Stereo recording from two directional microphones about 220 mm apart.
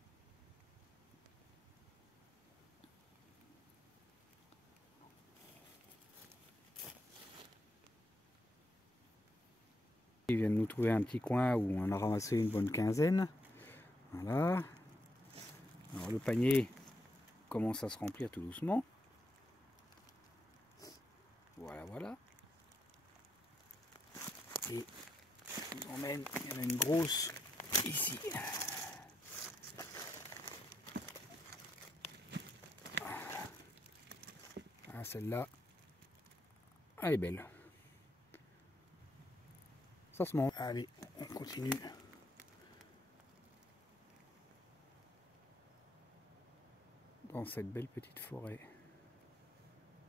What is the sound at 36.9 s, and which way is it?
Speech, 10° left (ahead or behind).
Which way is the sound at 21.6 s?
5° left (ahead or behind).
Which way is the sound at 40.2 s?
10° left (ahead or behind).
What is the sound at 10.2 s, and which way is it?
Speech, 5° left (ahead or behind).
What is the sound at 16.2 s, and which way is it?
Speech, 5° left (ahead or behind).